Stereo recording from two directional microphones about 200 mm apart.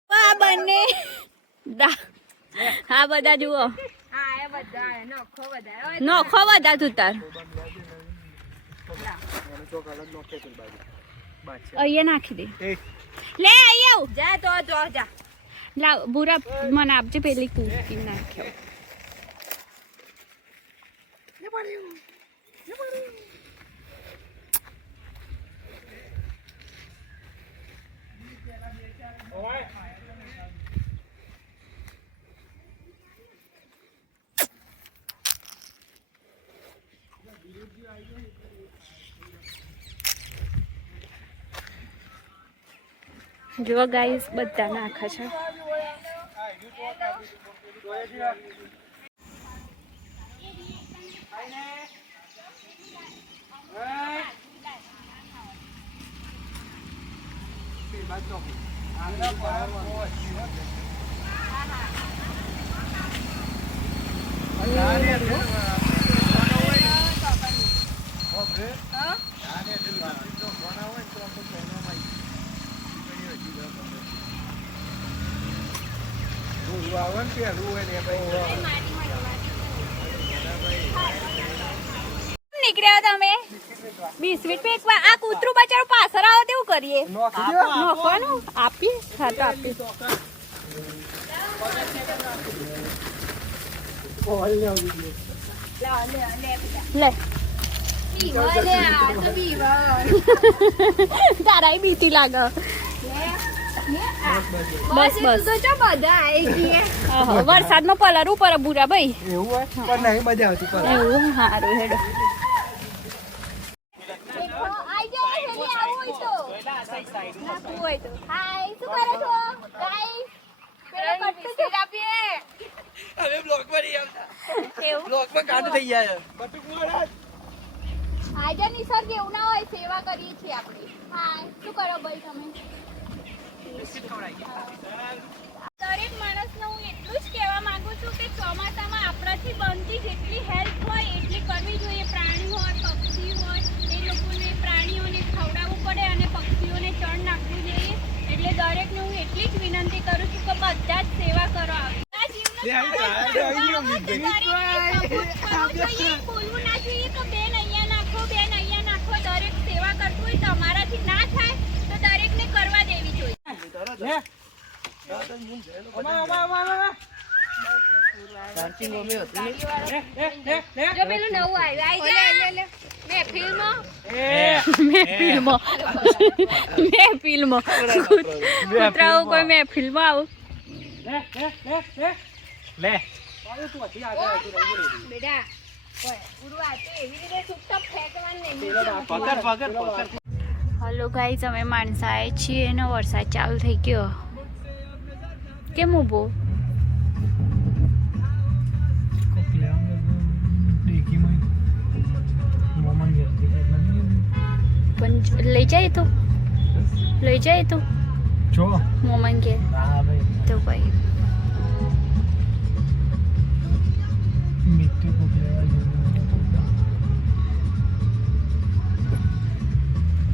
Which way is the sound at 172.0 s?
45° right (ahead or behind).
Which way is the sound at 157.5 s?
25° right (ahead or behind).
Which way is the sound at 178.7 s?
5° left (ahead or behind).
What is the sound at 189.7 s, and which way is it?
Speech, 20° left (ahead or behind).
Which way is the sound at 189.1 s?
10° left (ahead or behind).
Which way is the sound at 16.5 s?
20° right (ahead or behind).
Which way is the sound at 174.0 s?
10° right (ahead or behind).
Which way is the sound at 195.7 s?
30° left (ahead or behind).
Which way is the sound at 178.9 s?
10° right (ahead or behind).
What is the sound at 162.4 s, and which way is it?
Vehicle, 20° right (ahead or behind).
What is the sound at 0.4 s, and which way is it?
Speech, 40° right (ahead or behind).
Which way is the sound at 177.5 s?
10° right (ahead or behind).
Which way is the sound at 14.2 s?
70° right (ahead or behind).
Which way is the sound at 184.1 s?
25° left (ahead or behind).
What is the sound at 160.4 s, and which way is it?
Speech, 25° right (ahead or behind).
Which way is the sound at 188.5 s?
25° left (ahead or behind).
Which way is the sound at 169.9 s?
35° right (ahead or behind).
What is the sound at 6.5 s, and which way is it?
Speech, 25° right (ahead or behind).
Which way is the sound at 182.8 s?
20° right (ahead or behind).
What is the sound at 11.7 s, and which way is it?
Speech, 40° right (ahead or behind).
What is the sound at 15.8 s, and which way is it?
Speech, 45° right (ahead or behind).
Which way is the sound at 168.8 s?
50° right (ahead or behind).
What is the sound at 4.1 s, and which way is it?
Speech, 65° right (ahead or behind).